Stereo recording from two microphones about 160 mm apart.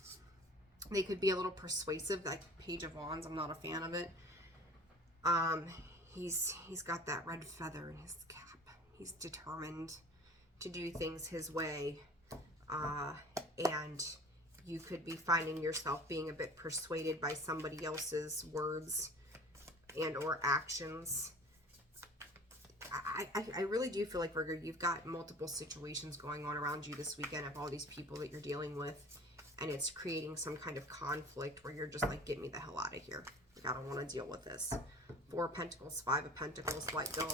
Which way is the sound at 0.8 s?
25° right (ahead or behind).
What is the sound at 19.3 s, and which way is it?
Speech, 15° right (ahead or behind).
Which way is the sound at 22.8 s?
20° right (ahead or behind).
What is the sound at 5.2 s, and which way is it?
Speech, 20° right (ahead or behind).